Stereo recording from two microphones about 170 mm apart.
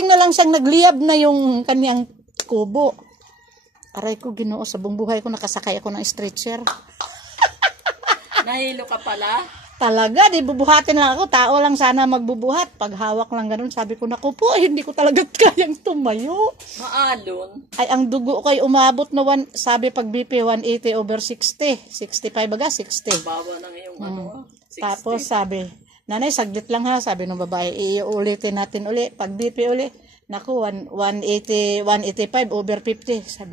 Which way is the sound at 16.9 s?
60° right (ahead or behind).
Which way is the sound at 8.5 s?
70° right (ahead or behind).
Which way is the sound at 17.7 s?
35° right (ahead or behind).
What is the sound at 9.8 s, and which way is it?
A woman's voice, 35° right (ahead or behind).